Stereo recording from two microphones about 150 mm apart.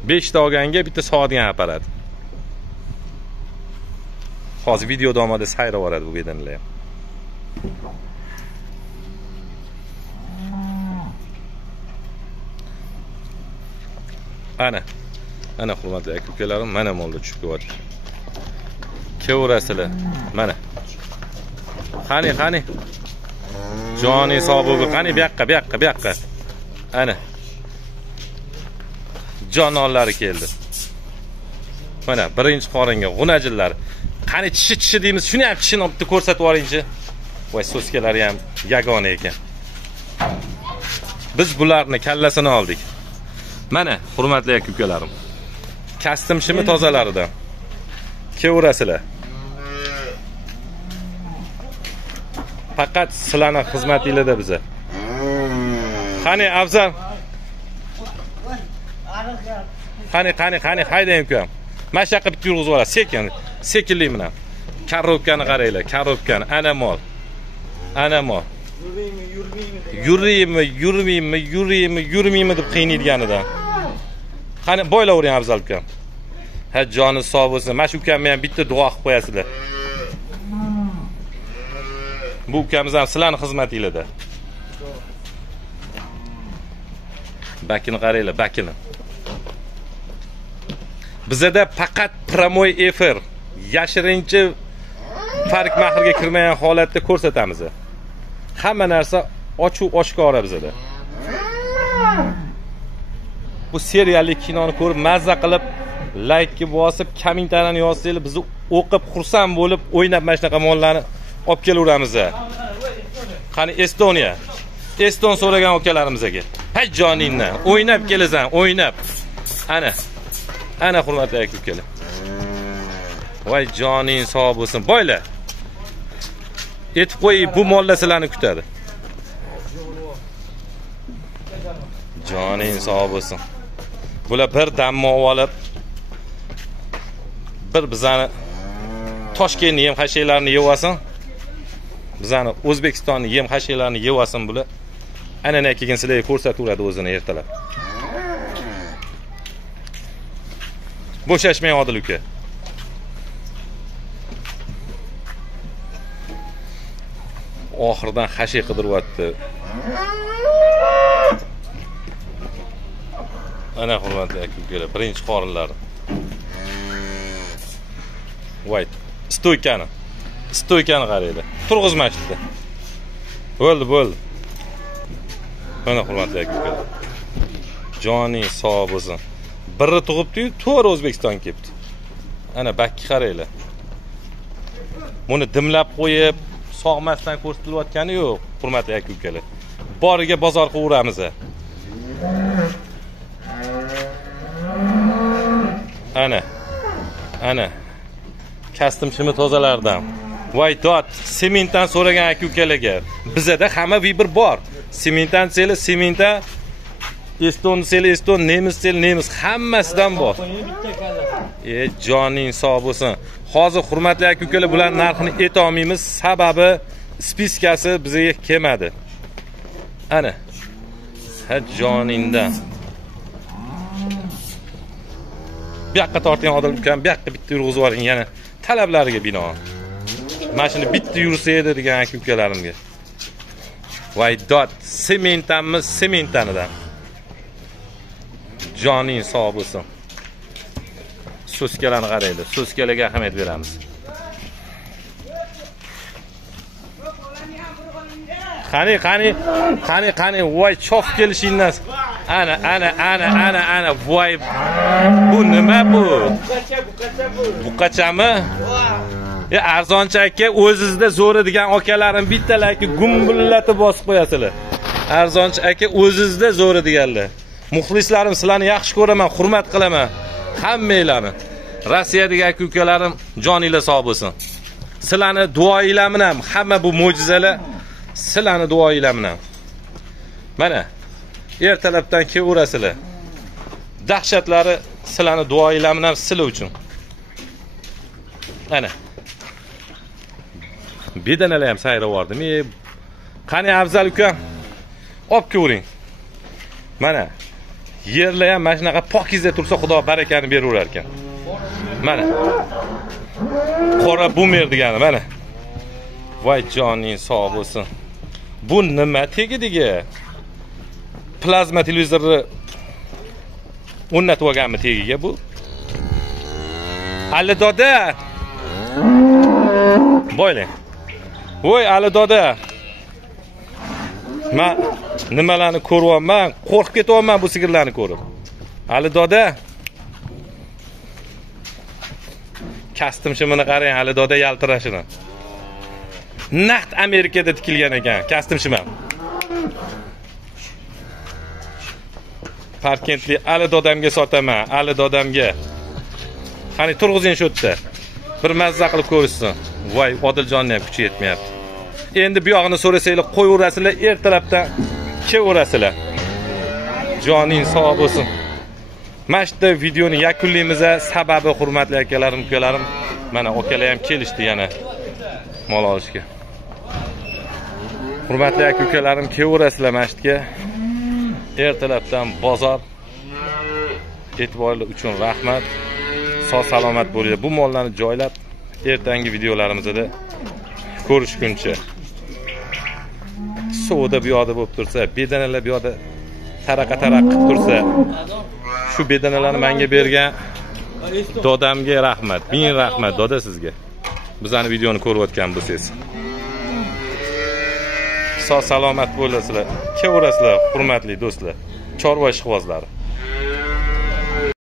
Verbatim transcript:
beshta olganga bitta soatga apparat. Hozir video davomida sayrab boradi bu bedanlar ham. Ana. Ana hurmatli aka-ukalarim, mana molda tushib kelyapti. Kevrasizlar. Mana. Qani, qani. Joni hisobi qani bu yoqqa, bu yoqqa, bu yoqqa. Ana. Jononlari keldi. Mana birinchi qoringa g'unajillar. Qani tishi tishi deymiz, shuni ham tishini olib ko'rsatib yuboringchi. Voy, soskalari ham yagona ekan. Biz bularni kallasini oldik. Mana hurmatli aka-ukalarim. Kastim shimi tozalaridan. Kevrasizlar. Faqat sizlarning xizmatingizda biza. Qani Afzal. Qani, qani, qani, haydang ukam. Mana shu yoqqa bitta yurg'izib olasiz, sekin, sekinlik bilan. Korobkani qaranglar, korobkani, ana mol. Ana mol. Yuraymi, yurmaymi, yuraymi, yurmaymi deb qiynaydiganidan. Qani bo'ylavering Afzal ukam. Ha, joni sog' bo'lsin. Mana shu ukamni ham bitta duo qilib qo'yasizlar. Bu ukamiz ham sizlarning xizmatingizda. Bakini qaranglar, bakini. Bizda faqat promoy efir, yashirinchi farq mahrga kirmagan holatda ko'rsatamiz. Hamma narsa ochiq oshkora bizda. Bu serialli kinoni ko'rib mazza qilib, like bosib, kommentariyani yozsanglar, bizni o'qib xursand bo'lib, o'ynab mana shunaqa mollarni olib kelaveramiz. Qani Estoniya. Eston so'ragan ukalarimizga. Hay joningdan, o'ynab kelasan, o'ynab. Ana. Ana hurmatli aka-ukalar. Voy joning sog' bo'lsin. Boylar. Etib qo'ying, bu mollar sizlarni kutadi. Joning sog' bo'lsin. Bular bir dammo olib, bir bizani Toshkentning yem xashaylarini yeb olsin. Bizani O'zbekistonning yem xashaylarini yeb olsin bular. Ana keyin sizlarga ko'rsataveradi o'zini ertalab. Bo'shashmang Odil uka. Oxirdan xashay qidiryapti. Ana hurmatli aka-ukalar, birinchi qorinlari. Voy, stoykani. Stoykani qaraydi. Turg'izmashdi. Bo'ldi, bo'ldi. Mana hurmatli aka-ukalar. Joning sog' bo'lsin. Biri tug'ibdi-yu, to'g'ri O'zbekiston kelibdi. Ana bakki qaranglar. Buni dimlab qo'yib, sog'masdan ko'rsatilayotgani yo'q, hurmatli aka-ukalar. Boriga bozor qilaveramiz. Ana. Ana. Kastim shimi tozalardan. Voy dot, sementdan so'ragan aka-ukalarga. Bizda hamma vibr bor. Sementdan seli, sementdan Eston seli, Eston, nemis seli, nemis, hammasidan bor. E, joning sog' bo'lsin. Hozir hurmatli aka-ukalar bular narxini ayta olmaymiz, sababi spiskasi bizga kelmadi. Ana. Ha joningdan. Bu yoqqa tortgan Odil ukam, bu yoqqa bitta yurg'izib yuboring yana talablariga binoan. Mana shuni bitta yursa edi degan aka ukalarimga. Voy dot, sementami, sementanidan. Joning sog' bo'lsin. So'skalarni qaraydi. So'skalarga ahamiyat beramiz. Qani, qani, qani, qani, voy chof kelishingdan. Ana, ana, ana, ana, ana, voy. Bu nima bu? Buqachami? Ya arzoncha aka, o'zingizda zo'ri degan akalarim bittalarki gumbullatib bosib qo'yasizlar. Arzoncha aka, o'zingizda zo'ri deganlar. Muxlislarim, sizlarni yaxshi ko'raman, hurmat qilaman. Hammanglarni. Rossiyadagi aka-ukalarim, joninglar sog' bo'lsin. Sizlarni duoinglar bilan hamma bu mo'jizalar sizlarni duoinglar bilan. Mana ertalabdan kelaverasizlar. Dahshatlari sizlarni duoinglar bilan sizlar uchun. Ana. Bedanalar ham sayrab bordim. Qani Afzal uka? Olib ko'ring. Mana yerlar ham mana shunaqa pokiza tursa, Xudo barakani beraverar ekan. Mana. Qora bumer degani mana. Voy joning sog' bo'lsin. Bu nima tegidigi? Plazma televizorni o'rnatib olganmi tegiga bu? Ali doda. Bo'ylang. Voy Ali doda. Men nimalarni ko'ryapman? Qo'rqib ketyapman bu sigirlarni ko'rib. Ali doda. Kastim shimini qarang, Ali doda yaltirashini. Naqd Amerikada tikilgan ekan, kastim shim ham. Parkentli Ali dodamga sotaman, Ali dodamga. Qani turg'izing shu yerda. Bir mazza qilib ko'rishsin. Voy, Odiljonning ham kuchi yetmayapti. Endi bu yog'ini so'rasanglar, qo'yaverasizlar, ertalabdan kelaverasizlar. Joning sog' bo'lsin. Mana shu videoni yakunlaymiz. Sababi hurmatli akalarim, ukalarim, mana okalar ham kelishdi yana mol olishga. Hurmatli aka-ukalarim, kelaverasizlar masjidga. Ertalabdan bozor. E'tiborlar uchun rahmat. Sog' salomat bo'linglar. Bu mollarni joylab ertangi videolarimizda ko'rishguncha. Suvda bu yoqda bo'lib tursa, bedanalar bu yoqda taraqa-taraq qilib tursa, shu bedanalarni menga bergan dodamga rahmat. Ming rahmat doda sizga. Bizning videoni ko'rib o'tgan bo'lsangiz. Sog' salomat bo'lasizlar. Kelaverasizlar, hurmatli do'stlar, chorva ishqibozlari.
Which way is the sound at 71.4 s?
Centre (ahead or behind).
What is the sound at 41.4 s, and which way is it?
A man's voice, 5° right (ahead or behind).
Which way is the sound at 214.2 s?
5° right (ahead or behind).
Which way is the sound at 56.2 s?
5° right (ahead or behind).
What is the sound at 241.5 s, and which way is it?
A man's voice, 10° right (ahead or behind).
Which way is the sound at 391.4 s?
5° right (ahead or behind).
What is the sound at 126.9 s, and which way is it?
Speech, 5° right (ahead or behind).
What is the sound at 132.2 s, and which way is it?
Speech, centre (ahead or behind).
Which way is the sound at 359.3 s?
5° right (ahead or behind).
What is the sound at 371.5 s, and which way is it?
A man's voice, 5° right (ahead or behind).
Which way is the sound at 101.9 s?
30° right (ahead or behind).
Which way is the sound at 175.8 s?
Centre (ahead or behind).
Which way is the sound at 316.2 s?
20° right (ahead or behind).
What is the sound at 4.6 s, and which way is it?
Speech, 10° right (ahead or behind).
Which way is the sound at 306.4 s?
Centre (ahead or behind).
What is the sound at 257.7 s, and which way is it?
A man's voice, centre (ahead or behind).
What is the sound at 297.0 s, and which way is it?
A man's voice, 15° right (ahead or behind).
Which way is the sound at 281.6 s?
15° right (ahead or behind).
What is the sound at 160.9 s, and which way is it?
Livestock, centre (ahead or behind).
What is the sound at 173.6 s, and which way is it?
Speech, centre (ahead or behind).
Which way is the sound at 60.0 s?
10° right (ahead or behind).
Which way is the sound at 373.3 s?
55° right (ahead or behind).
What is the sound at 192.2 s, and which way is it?
Moo, 35° left (ahead or behind).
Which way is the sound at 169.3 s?
Centre (ahead or behind).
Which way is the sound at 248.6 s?
10° right (ahead or behind).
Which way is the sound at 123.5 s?
5° right (ahead or behind).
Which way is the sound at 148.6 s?
25° right (ahead or behind).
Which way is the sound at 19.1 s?
10° right (ahead or behind).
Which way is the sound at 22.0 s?
15° right (ahead or behind).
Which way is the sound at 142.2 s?
5° right (ahead or behind).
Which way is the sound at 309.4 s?
5° left (ahead or behind).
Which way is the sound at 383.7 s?
5° right (ahead or behind).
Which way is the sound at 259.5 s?
Centre (ahead or behind).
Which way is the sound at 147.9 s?
15° right (ahead or behind).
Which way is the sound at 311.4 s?
Centre (ahead or behind).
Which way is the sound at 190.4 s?
Centre (ahead or behind).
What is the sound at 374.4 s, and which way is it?
A man's voice, 5° right (ahead or behind).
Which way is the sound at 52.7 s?
5° right (ahead or behind).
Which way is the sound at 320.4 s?
5° right (ahead or behind).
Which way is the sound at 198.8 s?
5° left (ahead or behind).